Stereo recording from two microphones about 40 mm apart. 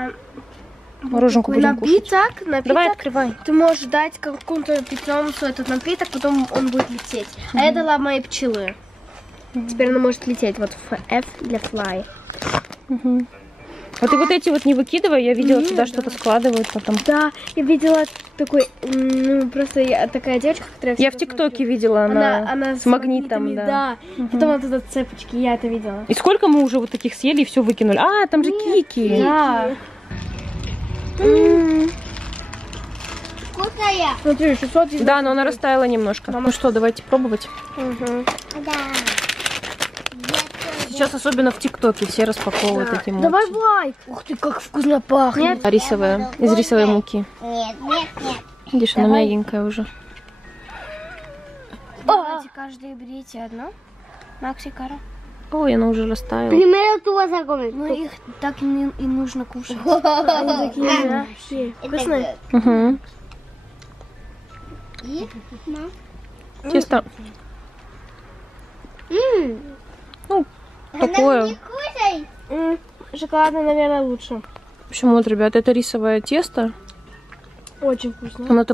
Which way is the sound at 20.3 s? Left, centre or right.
Centre.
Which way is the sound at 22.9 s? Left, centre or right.
Left.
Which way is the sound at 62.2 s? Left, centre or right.
Centre.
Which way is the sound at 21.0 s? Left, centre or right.
Left.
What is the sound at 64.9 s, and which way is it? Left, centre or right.
Speech, centre.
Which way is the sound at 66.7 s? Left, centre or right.
Centre.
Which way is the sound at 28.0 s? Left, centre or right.
Left.